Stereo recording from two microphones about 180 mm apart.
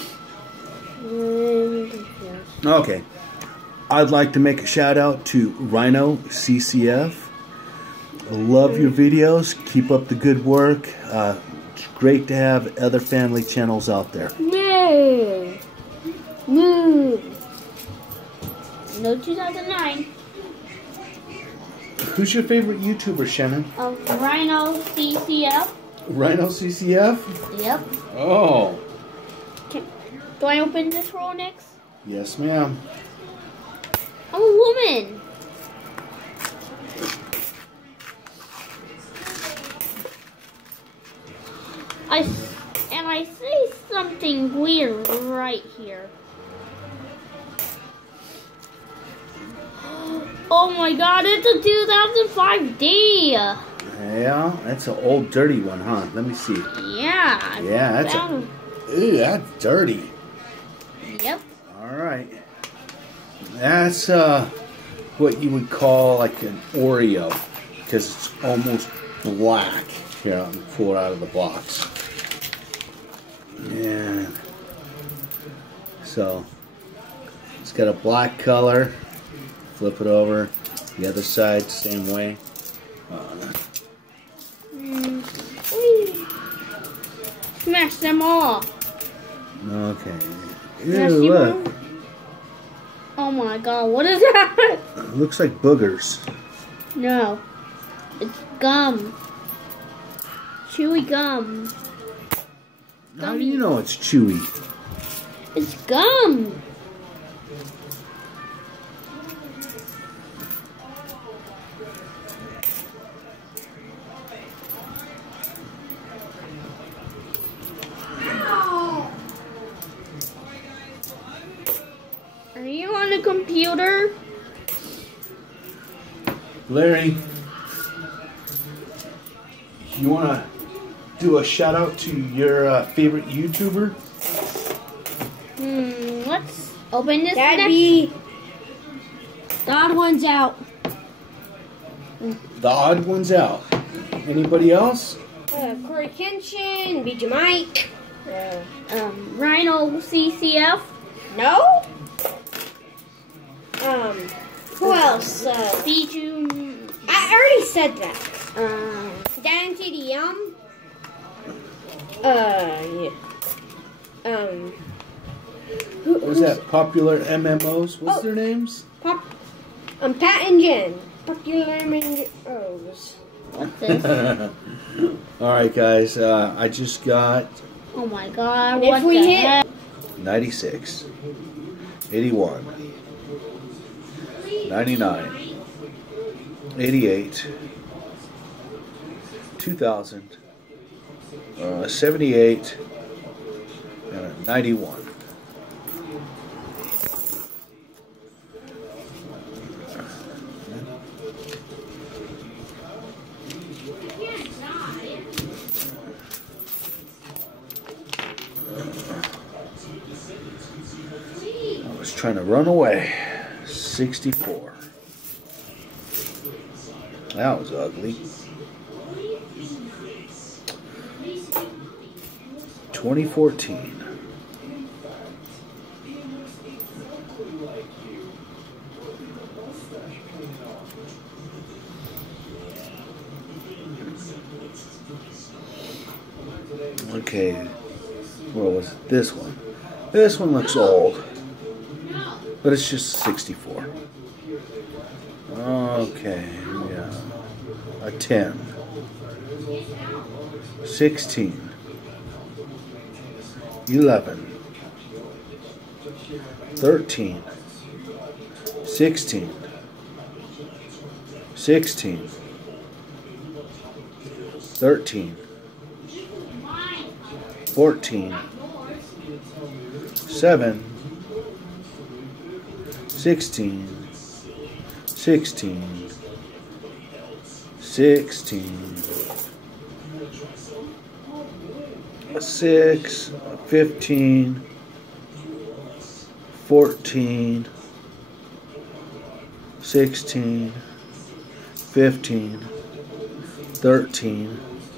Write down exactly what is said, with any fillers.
Okay. I'd like to make a shout out to Rhino C C F. Love your videos. Keep up the good work. Uh, it's great to have other family channels out there. No. No. No two thousand nine. Who's your favorite YouTuber, Shannon? Um, Rhino C C F. Rhino C C F? Yep. Oh. Can, do I open this roll next? Yes, ma'am. I'm a woman. I, and I see something weird right here. Oh my god, it's a two thousand five D. Yeah, that's an old dirty one, huh? Let me see. Yeah. Yeah, that's a, ooh, that's dirty. Yep. All right. That's uh, what you would call like an Oreo, because it's almost black. Here, let me pull it out of the box. Yeah. So, it's got a black color. Flip it over. The other side, same way. Uh, mm. Smash them all. Okay. Ew, look. Oh my god, what is that? It looks like boogers. No. It's gum. Chewy gum. How do you know it's chewy? It's gum. Are you on a computer? Larry, you want to do a shout out to your uh, favorite YouTuber? Hmm, let's open this. Daddy, the odd one's out. The odd one's out. Anybody else? Uh, Corey Kenshin, B J Mike, uh, um, Rhino C C F. No. Um, who else? Uh, Bijou. I already said that. Um, Dan T D M. Uh, yeah. Um. Who, what was that? Popular M M Os? What's oh, their names? Pop. Um, Pat and Jen. Popular M M Os. What's this? All right, guys. Uh, I just got. Oh my God! What the heck? ninety-six, eighty-one, ninety-nine, eighty-eight, two thousand, uh, seventy-eight, and ninety-one. I was trying to run away. sixty-four. That was ugly. twenty fourteen. Okay, what was it? This one. This one looks old, but it's just sixty-four. Okay, yeah. A ten. sixteen. eleven. thirteen. sixteen. sixteen. thirteen. fourteen. seven. sixteen. sixteen. sixteen. six. fifteen. fourteen. sixteen. fifteen. thirteen.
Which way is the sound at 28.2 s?
35° right (ahead or behind).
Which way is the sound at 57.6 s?
20° right (ahead or behind).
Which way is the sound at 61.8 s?
15° right (ahead or behind).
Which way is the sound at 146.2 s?
35° left (ahead or behind).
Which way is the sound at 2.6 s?
15° right (ahead or behind).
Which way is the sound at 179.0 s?
30° left (ahead or behind).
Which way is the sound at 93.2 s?
5° left (ahead or behind).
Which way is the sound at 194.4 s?
Centre (ahead or behind).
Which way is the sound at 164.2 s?
30° left (ahead or behind).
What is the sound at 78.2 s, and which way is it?
Speech, 20° right (ahead or behind).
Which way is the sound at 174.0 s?
30° right (ahead or behind).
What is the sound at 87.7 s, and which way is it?
Speech, 5° left (ahead or behind).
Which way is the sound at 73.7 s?
25° right (ahead or behind).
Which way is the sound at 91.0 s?
5° left (ahead or behind).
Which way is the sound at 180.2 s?
Centre (ahead or behind).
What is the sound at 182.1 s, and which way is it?
Speech, centre (ahead or behind).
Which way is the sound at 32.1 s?
30° right (ahead or behind).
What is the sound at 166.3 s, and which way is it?
Speech, 25° right (ahead or behind).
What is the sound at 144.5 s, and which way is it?
Speech, 30° right (ahead or behind).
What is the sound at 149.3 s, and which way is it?
A woman's voice, 15° left (ahead or behind).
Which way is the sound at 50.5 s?
10° left (ahead or behind).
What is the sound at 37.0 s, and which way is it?
Coin, 5° left (ahead or behind).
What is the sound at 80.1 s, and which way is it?
Speech, 20° right (ahead or behind).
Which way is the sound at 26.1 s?
25° right (ahead or behind).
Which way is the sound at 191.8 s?
Centre (ahead or behind).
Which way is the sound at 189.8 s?
5° left (ahead or behind).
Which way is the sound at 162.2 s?
35° left (ahead or behind).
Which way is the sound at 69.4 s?
35° right (ahead or behind).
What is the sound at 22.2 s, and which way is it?
Speech, 25° right (ahead or behind).